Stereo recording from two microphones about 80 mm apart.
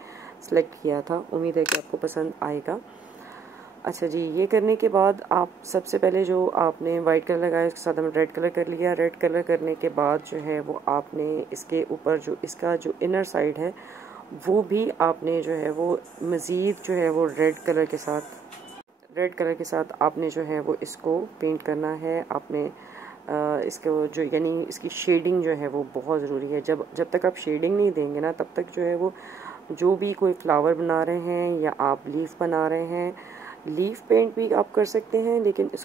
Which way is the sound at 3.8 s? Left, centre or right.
Right.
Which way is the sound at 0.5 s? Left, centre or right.
Right.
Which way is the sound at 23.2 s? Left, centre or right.
Right.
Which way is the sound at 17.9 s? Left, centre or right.
Right.